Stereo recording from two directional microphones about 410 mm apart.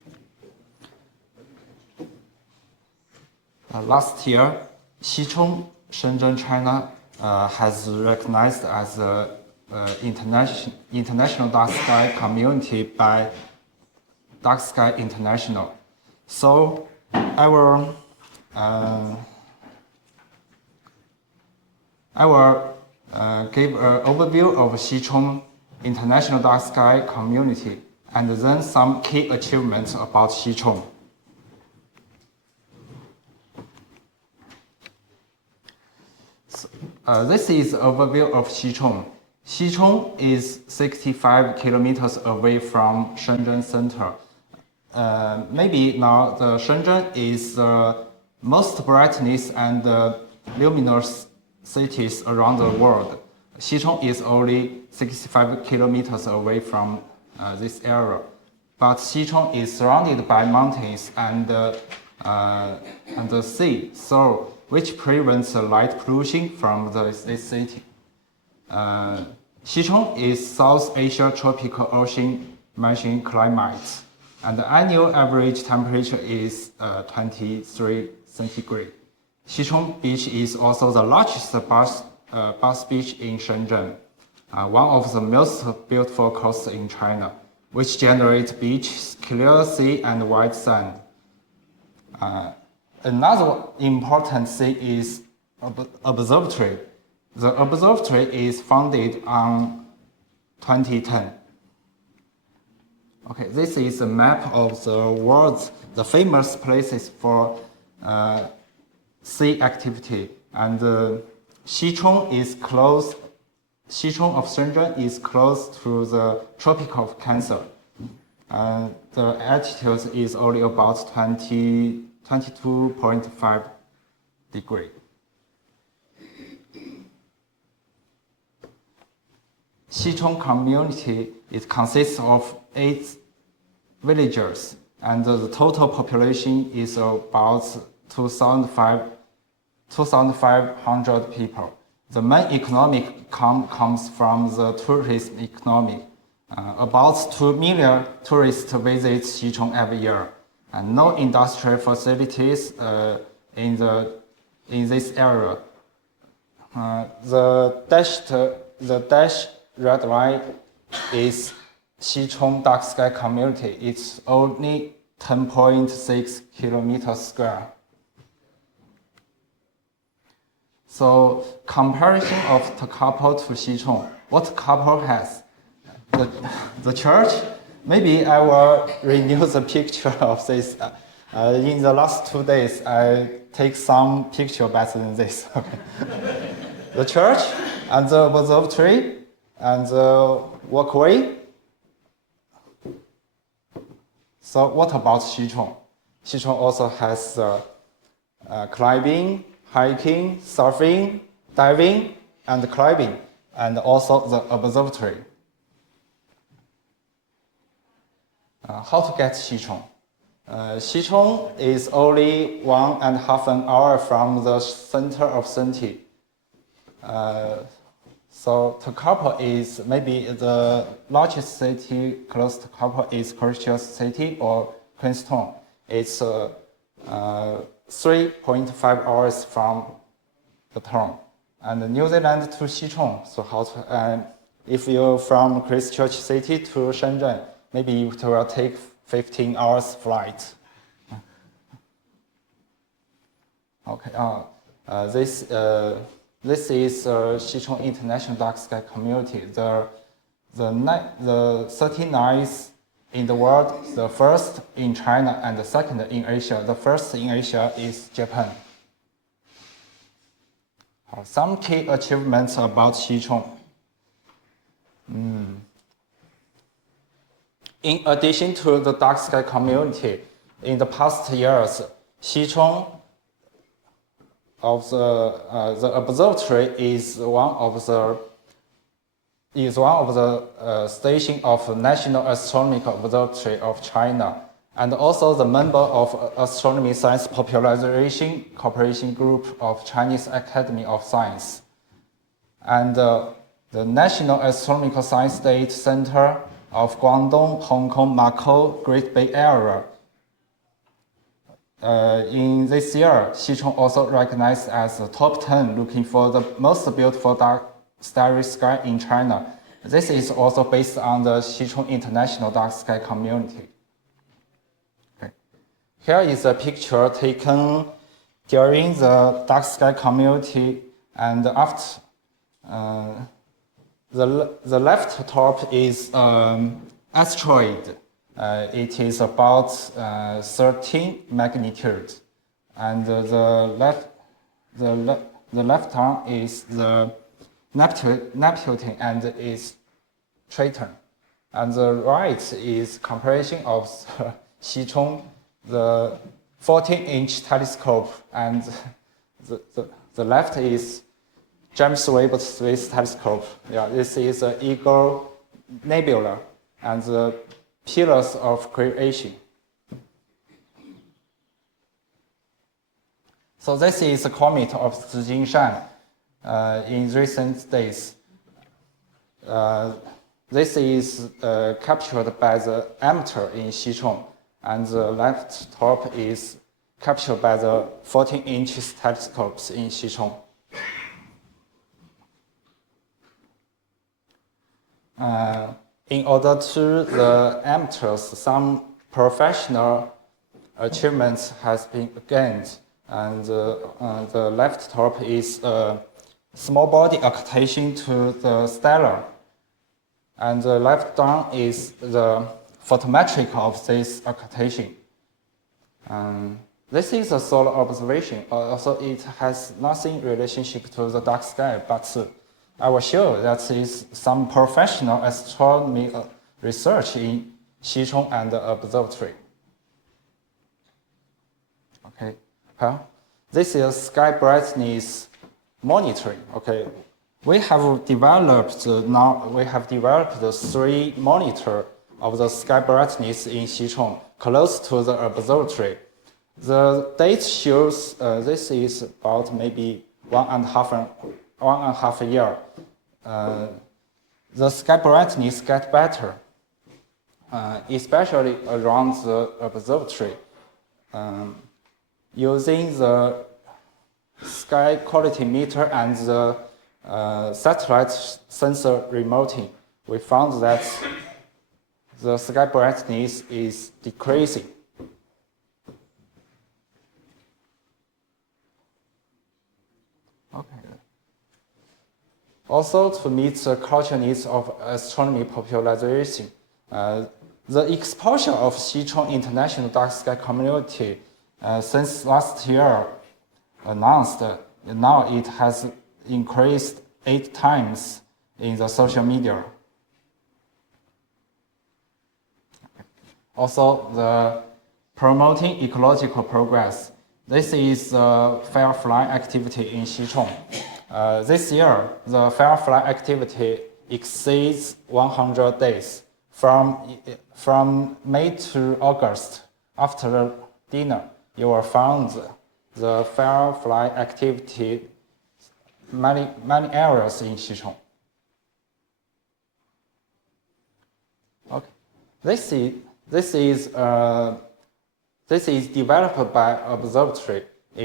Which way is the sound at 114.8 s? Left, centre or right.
Right.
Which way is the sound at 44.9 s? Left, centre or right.
Right.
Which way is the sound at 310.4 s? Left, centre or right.
Right.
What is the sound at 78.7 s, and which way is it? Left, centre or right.
A man's voice, right.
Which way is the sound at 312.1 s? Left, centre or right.
Right.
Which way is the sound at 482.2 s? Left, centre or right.
Right.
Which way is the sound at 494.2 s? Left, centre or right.
Right.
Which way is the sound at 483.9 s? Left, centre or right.
Right.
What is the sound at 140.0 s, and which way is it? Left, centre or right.
Speech, right.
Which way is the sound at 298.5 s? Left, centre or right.
Right.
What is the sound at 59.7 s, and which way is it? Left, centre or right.
Speech, right.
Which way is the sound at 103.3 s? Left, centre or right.
Right.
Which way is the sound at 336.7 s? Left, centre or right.
Right.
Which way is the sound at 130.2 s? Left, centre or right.
Right.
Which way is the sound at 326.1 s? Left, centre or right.
Right.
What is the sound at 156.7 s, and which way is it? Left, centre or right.
Speech, right.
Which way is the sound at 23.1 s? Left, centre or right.
Right.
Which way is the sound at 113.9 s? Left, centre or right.
Right.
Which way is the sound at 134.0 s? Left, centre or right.
Right.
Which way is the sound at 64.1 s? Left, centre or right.
Right.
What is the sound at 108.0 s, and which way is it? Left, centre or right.
Speech, right.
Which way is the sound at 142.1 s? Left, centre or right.
Right.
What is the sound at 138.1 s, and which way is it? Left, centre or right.
Speech, right.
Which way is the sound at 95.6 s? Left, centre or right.
Right.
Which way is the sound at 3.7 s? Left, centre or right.
Right.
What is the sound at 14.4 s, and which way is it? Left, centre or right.
Speech, right.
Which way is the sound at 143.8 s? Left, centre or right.
Right.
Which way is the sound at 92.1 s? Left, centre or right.
Right.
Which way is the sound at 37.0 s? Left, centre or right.
Right.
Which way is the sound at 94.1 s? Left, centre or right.
Right.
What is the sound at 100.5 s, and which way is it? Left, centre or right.
Speech, right.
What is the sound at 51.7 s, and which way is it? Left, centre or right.
Speech, right.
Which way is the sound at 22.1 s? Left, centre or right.
Right.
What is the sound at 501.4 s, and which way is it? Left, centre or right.
Speech, right.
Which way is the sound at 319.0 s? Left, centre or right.
Right.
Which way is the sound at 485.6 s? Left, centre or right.
Right.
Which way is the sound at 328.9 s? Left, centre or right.
Right.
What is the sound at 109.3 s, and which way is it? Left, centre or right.
Speech, right.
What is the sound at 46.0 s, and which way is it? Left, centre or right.
Speech, right.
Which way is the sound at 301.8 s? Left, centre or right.
Right.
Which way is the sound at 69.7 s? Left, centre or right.
Right.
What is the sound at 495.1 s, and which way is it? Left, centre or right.
Speech, right.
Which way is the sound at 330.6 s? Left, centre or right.
Right.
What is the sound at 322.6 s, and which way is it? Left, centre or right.
Speech, right.